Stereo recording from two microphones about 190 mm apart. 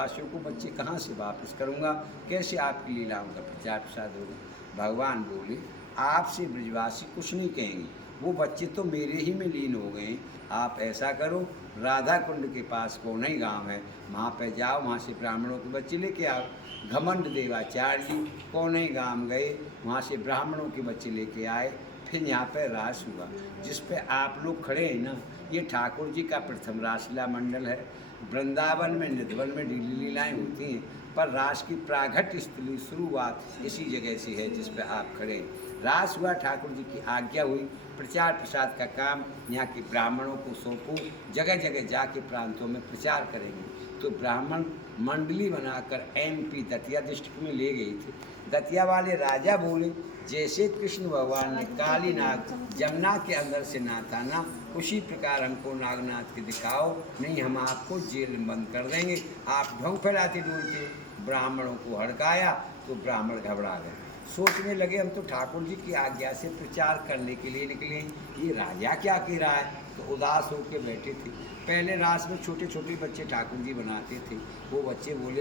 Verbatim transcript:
वासियों को बच्चे कहाँ से वापस करूँगा, कैसे आपकी लीलाओं का प्रचार प्रसार होगा। भगवान बोले आपसे ब्रजवासी कुछ नहीं कहेंगे, वो बच्चे तो मेरे ही में लीन हो गए। आप ऐसा करो, राधा कुंड के पास कौन ही गाँव है, वहाँ पे जाओ, वहाँ से ब्राह्मणों के बच्चे लेके आओ। घमंड देवाचार्य जी कौन ही गाँव गए, वहाँ से ब्राह्मणों के बच्चे लेके आए। फिर यहाँ पे रास हुआ जिस पे आप लोग खड़े हैं ना, ये ठाकुर जी का प्रथम रासलीला मंडल है। वृंदावन में निधवन में लीली लीलाएँ होती हैं, पर रास की प्रागट स्थली शुरुआत इसी जगह से है जिस पे आप खड़े हैं। रास हुआ, ठाकुर जी की आज्ञा हुई, प्रचार प्रसार का काम यहाँ के ब्राह्मणों को सौंपो, जगह जगह जाके प्रांतों में प्रचार करेंगे। तो ब्राह्मण मंडली बनाकर एमपी दतिया डिस्ट्रिक्ट में ले गई थी। दतिया वाले राजा बोले जैसे कृष्ण भगवान ने काली नाग जमुना के अंदर से नाथाना, उसी प्रकार हमको नागनाथ के दिखाओ, नहीं हम आपको जेल में बंद कर देंगे। आप ढोंग फैलाते डोलते ब्राह्मणों को हड़काया तो ब्राह्मण घबरा गए, सोचने लगे हम तो ठाकुर जी की आज्ञा से प्रचार करने के लिए निकले, ये राजा क्या कह रहा है। तो उदास होकर बैठे थे। पहले रास में छोटे छोटे बच्चे ठाकुर जी बनाते थे, वो बच्चे बोले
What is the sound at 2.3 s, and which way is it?
A man's voice, 25° left (ahead or behind).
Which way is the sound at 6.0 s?
20° left (ahead or behind).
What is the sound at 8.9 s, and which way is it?
A man's voice, 25° left (ahead or behind).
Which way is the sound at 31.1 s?
20° left (ahead or behind).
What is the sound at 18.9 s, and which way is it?
A man's voice, 25° left (ahead or behind).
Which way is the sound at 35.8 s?
20° left (ahead or behind).